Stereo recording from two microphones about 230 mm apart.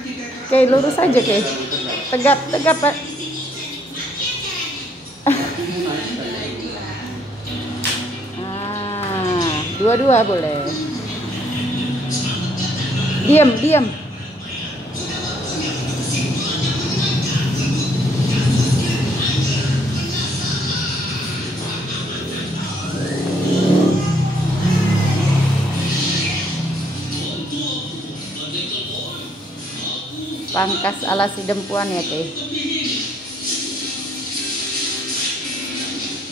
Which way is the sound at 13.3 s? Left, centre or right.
Centre.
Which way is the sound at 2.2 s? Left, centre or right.
Centre.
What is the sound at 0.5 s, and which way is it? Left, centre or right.
A woman's voice, centre.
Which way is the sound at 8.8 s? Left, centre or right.
Left.